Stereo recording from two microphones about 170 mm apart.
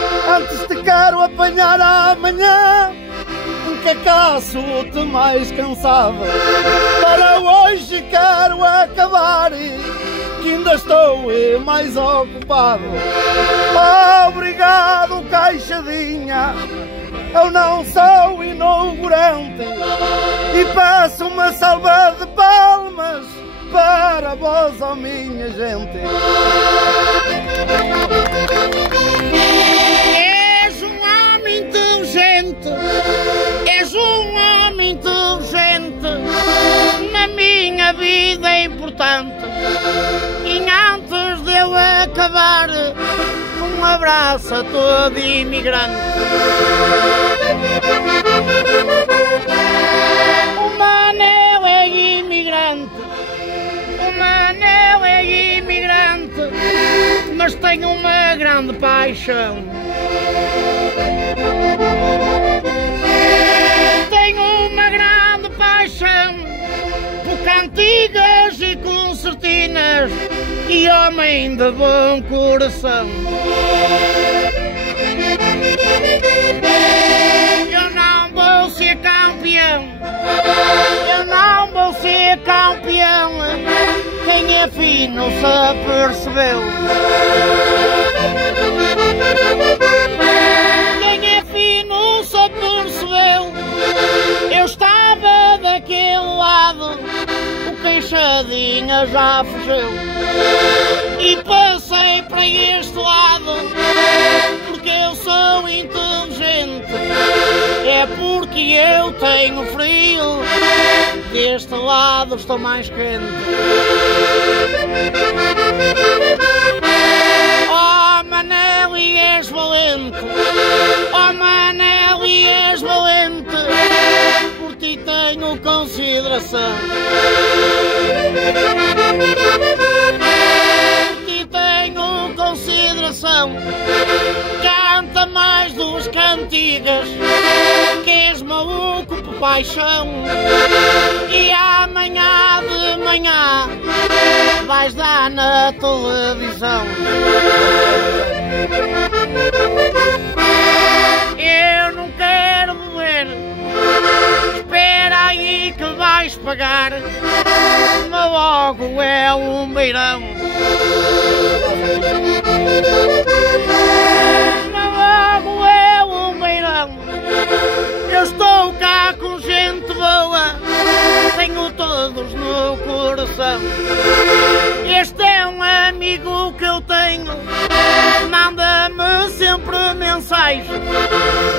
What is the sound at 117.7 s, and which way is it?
Music, 30° right (ahead or behind).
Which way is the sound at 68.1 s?
55° right (ahead or behind).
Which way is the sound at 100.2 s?
Centre (ahead or behind).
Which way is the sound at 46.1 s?
15° left (ahead or behind).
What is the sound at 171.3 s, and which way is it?
Music, 10° right (ahead or behind).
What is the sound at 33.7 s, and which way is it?
Music, 65° right (ahead or behind).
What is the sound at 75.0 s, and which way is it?
Accordion, 50° right (ahead or behind).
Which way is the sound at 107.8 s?
35° right (ahead or behind).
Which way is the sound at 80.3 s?
5° right (ahead or behind).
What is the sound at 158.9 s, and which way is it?
Music, 5° right (ahead or behind).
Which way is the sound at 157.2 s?
15° left (ahead or behind).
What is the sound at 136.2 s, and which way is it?
Music, 35° right (ahead or behind).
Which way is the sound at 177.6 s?
Centre (ahead or behind).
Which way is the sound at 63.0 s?
50° right (ahead or behind).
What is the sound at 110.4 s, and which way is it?
Music, centre (ahead or behind).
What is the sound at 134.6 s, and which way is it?
Female singing, 30° right (ahead or behind).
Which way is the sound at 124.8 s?
30° right (ahead or behind).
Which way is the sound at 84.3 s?
25° right (ahead or behind).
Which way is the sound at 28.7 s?
40° right (ahead or behind).